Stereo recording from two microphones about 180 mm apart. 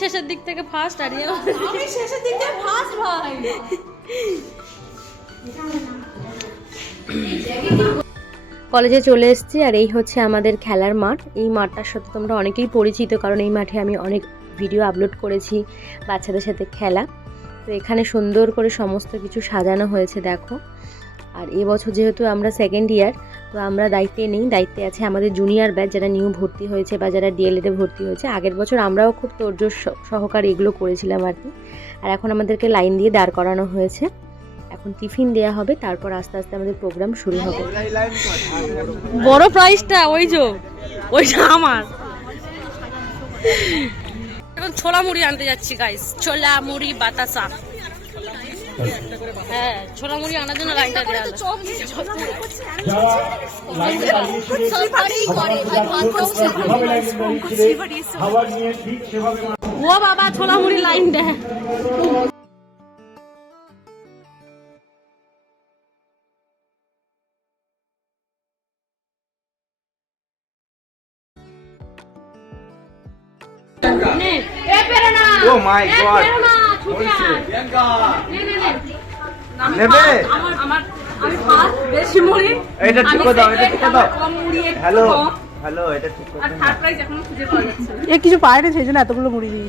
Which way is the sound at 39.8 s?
5° right (ahead or behind).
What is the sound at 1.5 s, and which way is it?
A woman's voice, centre (ahead or behind).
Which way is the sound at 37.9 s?
20° right (ahead or behind).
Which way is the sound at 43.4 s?
Centre (ahead or behind).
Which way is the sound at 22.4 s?
15° right (ahead or behind).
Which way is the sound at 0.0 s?
Centre (ahead or behind).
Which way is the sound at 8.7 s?
10° right (ahead or behind).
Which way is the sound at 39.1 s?
Centre (ahead or behind).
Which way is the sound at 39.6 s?
25° right (ahead or behind).